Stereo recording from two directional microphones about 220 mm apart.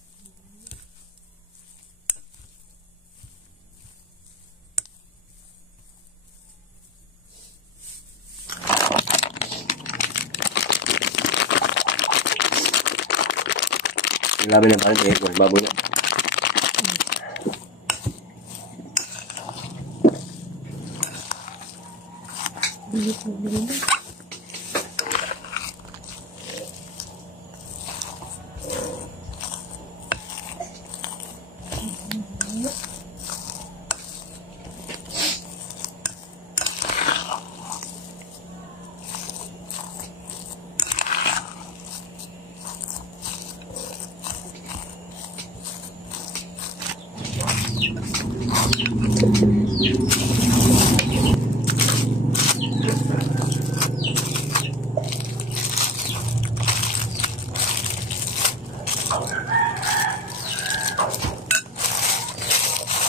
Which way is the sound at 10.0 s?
50° left (ahead or behind).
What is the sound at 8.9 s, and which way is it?
Computer keyboard, 25° left (ahead or behind).